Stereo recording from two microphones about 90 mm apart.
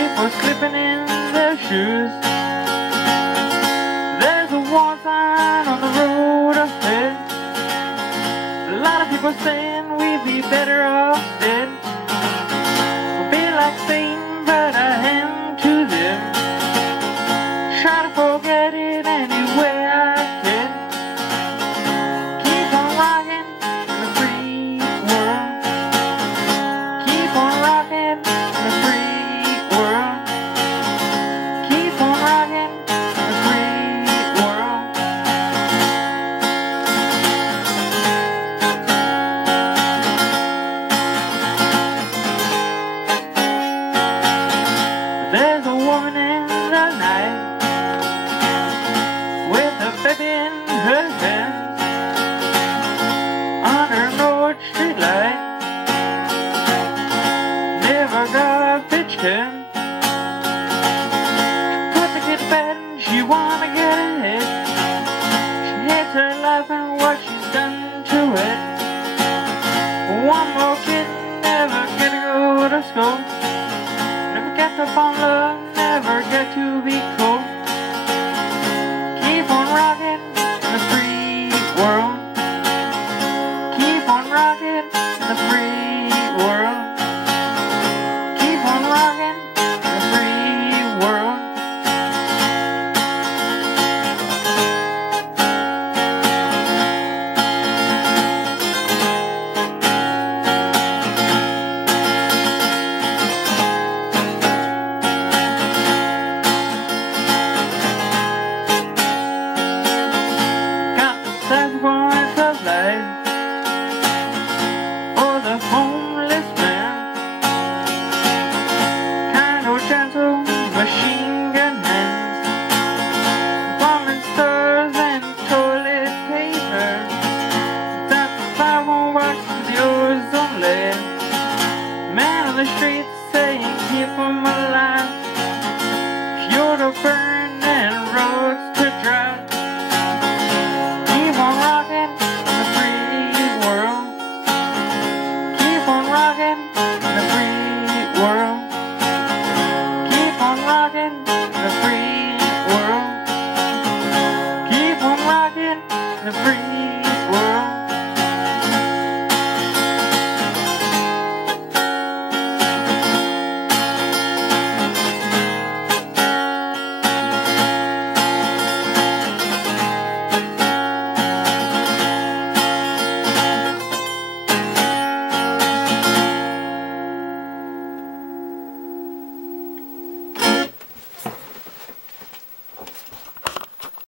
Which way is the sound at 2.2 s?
5° right (ahead or behind).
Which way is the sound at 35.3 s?
Centre (ahead or behind).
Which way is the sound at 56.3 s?
Centre (ahead or behind).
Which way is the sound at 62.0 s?
40° right (ahead or behind).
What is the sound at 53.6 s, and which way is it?
Music, 40° right (ahead or behind).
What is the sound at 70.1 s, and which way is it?
Music, 35° right (ahead or behind).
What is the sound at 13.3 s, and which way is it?
Music, 35° right (ahead or behind).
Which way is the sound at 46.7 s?
40° right (ahead or behind).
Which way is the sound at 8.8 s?
40° right (ahead or behind).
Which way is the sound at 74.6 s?
40° right (ahead or behind).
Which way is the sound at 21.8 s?
5° right (ahead or behind).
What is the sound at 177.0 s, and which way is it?
Music, 25° right (ahead or behind).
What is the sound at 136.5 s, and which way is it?
Music, 40° right (ahead or behind).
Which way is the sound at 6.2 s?
35° right (ahead or behind).